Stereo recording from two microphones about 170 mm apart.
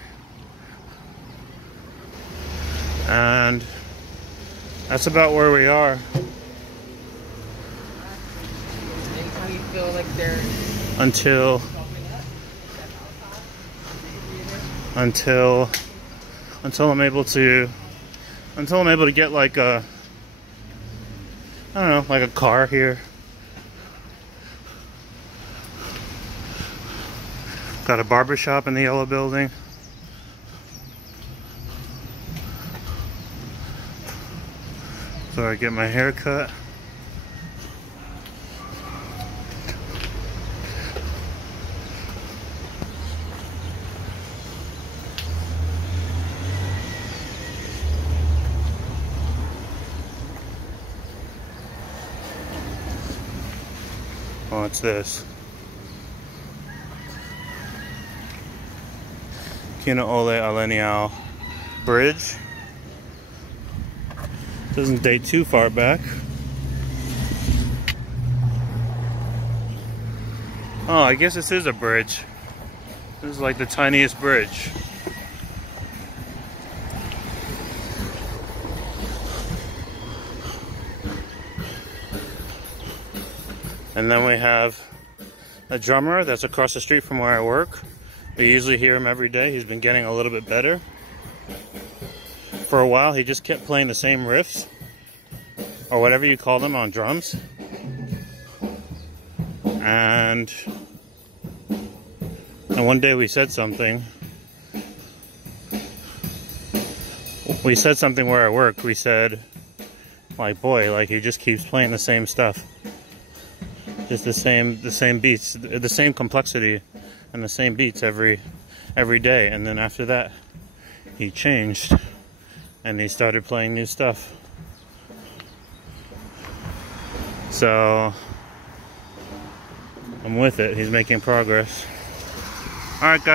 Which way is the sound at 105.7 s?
70° right (ahead or behind).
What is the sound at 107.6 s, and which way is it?
Speech, 40° right (ahead or behind).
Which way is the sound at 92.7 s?
40° right (ahead or behind).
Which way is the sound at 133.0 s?
15° right (ahead or behind).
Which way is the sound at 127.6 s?
50° right (ahead or behind).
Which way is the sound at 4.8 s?
30° right (ahead or behind).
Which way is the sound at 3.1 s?
35° right (ahead or behind).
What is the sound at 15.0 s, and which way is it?
Speech, 25° right (ahead or behind).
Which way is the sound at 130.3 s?
45° right (ahead or behind).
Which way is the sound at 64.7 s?
50° right (ahead or behind).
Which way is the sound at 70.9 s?
25° right (ahead or behind).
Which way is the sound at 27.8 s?
10° right (ahead or behind).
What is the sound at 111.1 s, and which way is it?
Speech, 45° right (ahead or behind).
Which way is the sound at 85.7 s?
35° right (ahead or behind).